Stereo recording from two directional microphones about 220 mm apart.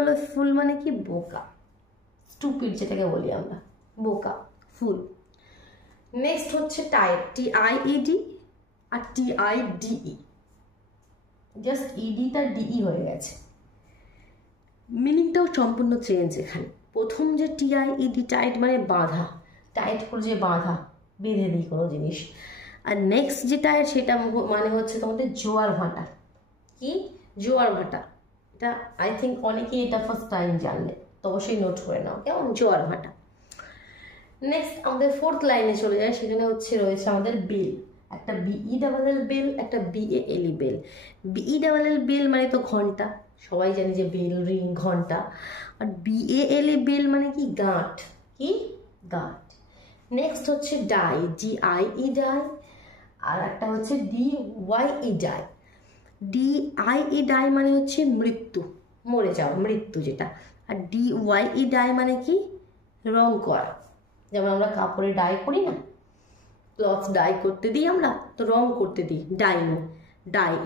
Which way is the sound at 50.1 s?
35° left (ahead or behind).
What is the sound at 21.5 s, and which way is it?
Speech, 40° left (ahead or behind).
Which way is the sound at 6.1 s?
40° left (ahead or behind).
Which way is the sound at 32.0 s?
45° left (ahead or behind).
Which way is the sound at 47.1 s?
45° left (ahead or behind).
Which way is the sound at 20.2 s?
20° left (ahead or behind).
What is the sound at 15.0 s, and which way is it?
A woman's voice, 50° left (ahead or behind).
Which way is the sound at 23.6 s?
50° left (ahead or behind).